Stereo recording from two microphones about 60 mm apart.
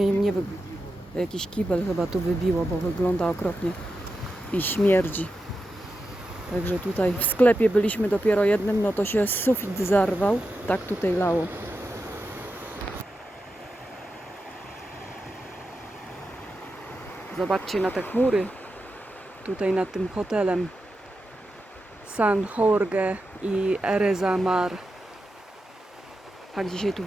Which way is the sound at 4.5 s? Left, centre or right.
Left.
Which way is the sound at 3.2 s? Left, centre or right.
Centre.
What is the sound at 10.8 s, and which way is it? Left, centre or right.
Speech, left.